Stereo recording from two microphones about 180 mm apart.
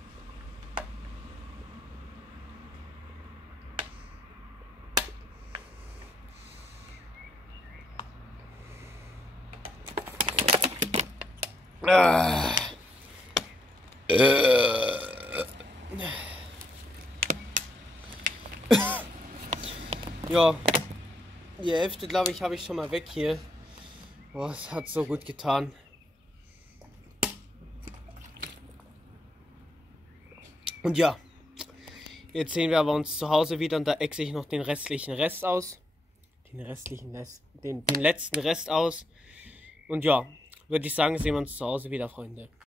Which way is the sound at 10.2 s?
40° right (ahead or behind).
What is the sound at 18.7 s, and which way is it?
Cough, 10° right (ahead or behind).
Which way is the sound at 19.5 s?
35° right (ahead or behind).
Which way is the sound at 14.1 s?
10° right (ahead or behind).